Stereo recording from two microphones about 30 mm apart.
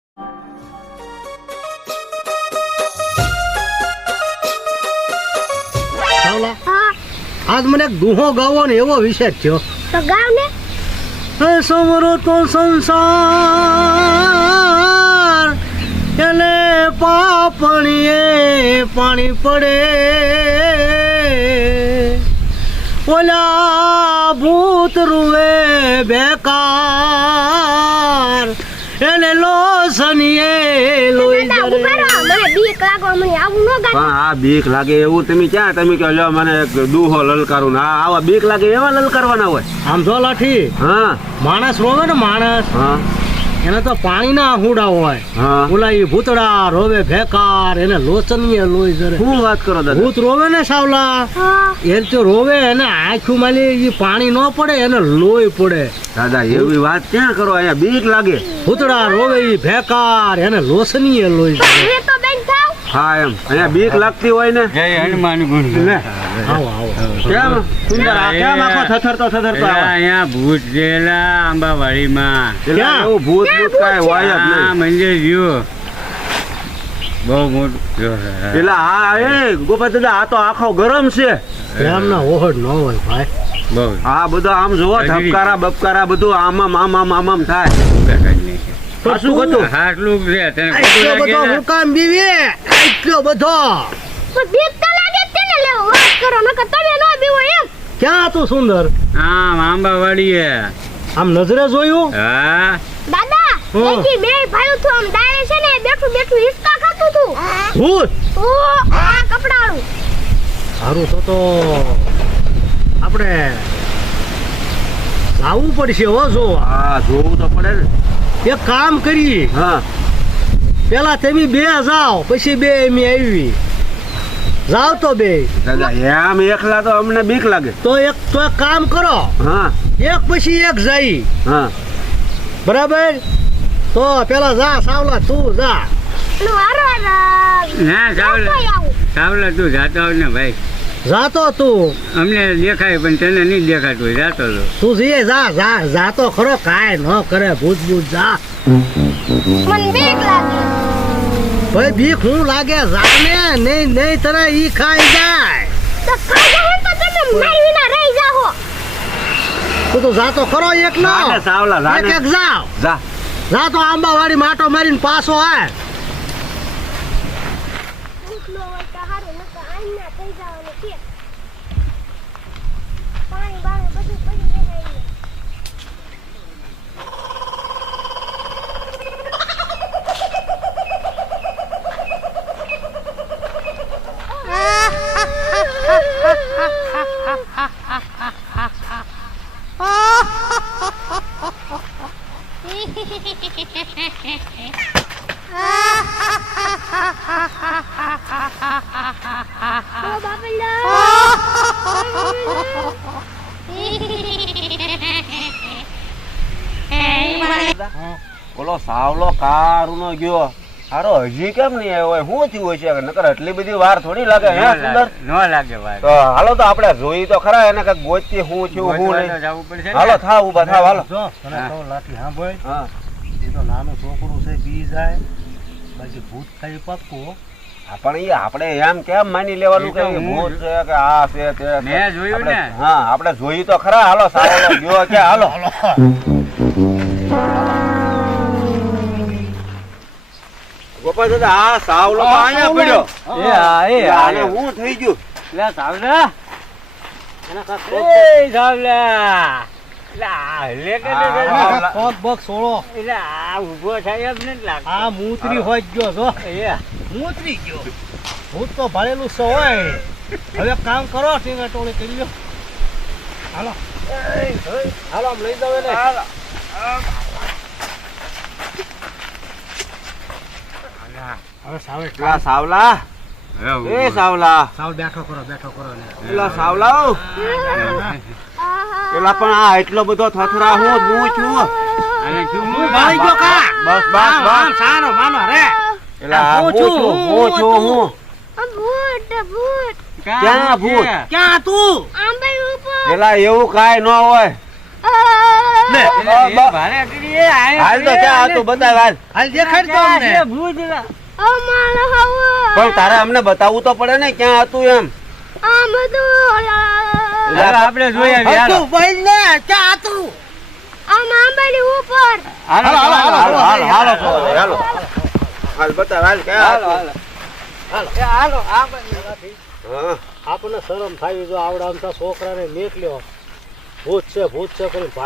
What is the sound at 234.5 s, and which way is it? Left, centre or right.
Speech, right.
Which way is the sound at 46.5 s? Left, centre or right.
Right.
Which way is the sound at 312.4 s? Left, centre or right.
Centre.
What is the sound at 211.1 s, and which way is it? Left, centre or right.
Speech, right.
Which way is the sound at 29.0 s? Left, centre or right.
Right.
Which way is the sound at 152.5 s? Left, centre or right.
Right.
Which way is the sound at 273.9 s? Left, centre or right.
Right.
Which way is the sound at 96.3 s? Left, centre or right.
Right.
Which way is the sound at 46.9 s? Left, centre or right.
Right.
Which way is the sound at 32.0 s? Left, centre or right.
Centre.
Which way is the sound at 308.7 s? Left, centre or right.
Right.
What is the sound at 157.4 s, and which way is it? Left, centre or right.
Speech, right.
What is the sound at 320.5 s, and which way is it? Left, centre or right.
Speech, centre.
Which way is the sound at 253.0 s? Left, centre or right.
Right.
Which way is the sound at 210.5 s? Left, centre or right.
Centre.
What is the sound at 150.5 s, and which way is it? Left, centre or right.
Vehicle, centre.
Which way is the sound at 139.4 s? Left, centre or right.
Right.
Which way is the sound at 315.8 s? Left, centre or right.
Right.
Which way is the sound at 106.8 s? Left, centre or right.
Right.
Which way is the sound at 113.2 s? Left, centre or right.
Right.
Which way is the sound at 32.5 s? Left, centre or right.
Centre.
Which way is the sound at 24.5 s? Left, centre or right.
Right.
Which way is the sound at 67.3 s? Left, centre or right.
Right.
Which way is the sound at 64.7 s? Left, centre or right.
Right.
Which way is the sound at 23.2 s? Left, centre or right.
Right.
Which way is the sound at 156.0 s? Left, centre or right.
Centre.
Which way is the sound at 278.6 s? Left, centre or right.
Centre.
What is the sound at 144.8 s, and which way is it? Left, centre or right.
Speech, right.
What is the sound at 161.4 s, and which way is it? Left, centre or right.
Speech, right.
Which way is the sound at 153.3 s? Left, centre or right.
Right.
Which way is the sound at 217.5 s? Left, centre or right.
Centre.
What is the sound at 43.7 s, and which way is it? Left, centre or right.
Speech, right.